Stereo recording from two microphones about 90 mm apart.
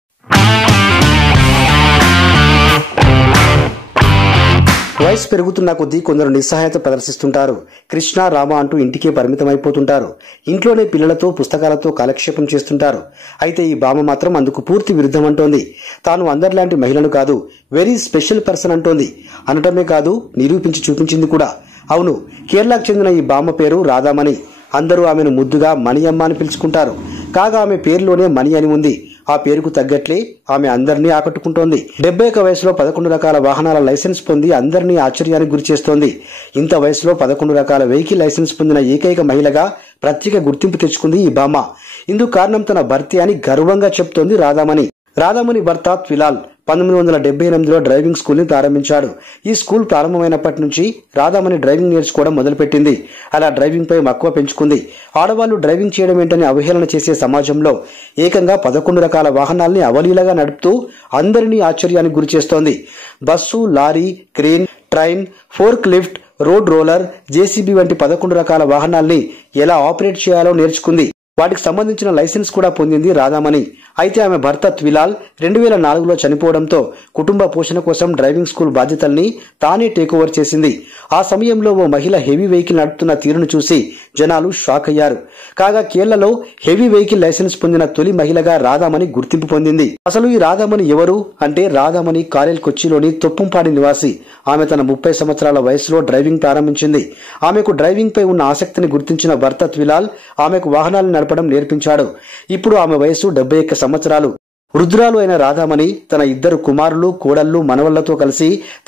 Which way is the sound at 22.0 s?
30° left (ahead or behind).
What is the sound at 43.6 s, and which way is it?
A man's voice, 25° left (ahead or behind).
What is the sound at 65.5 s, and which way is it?
Speech, 20° left (ahead or behind).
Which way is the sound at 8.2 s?
30° left (ahead or behind).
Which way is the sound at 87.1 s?
20° left (ahead or behind).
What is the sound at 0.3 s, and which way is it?
Music, centre (ahead or behind).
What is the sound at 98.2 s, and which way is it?
Speech, centre (ahead or behind).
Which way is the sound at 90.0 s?
10° left (ahead or behind).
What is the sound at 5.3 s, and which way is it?
A man's voice, 40° left (ahead or behind).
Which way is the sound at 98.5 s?
15° left (ahead or behind).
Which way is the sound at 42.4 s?
25° left (ahead or behind).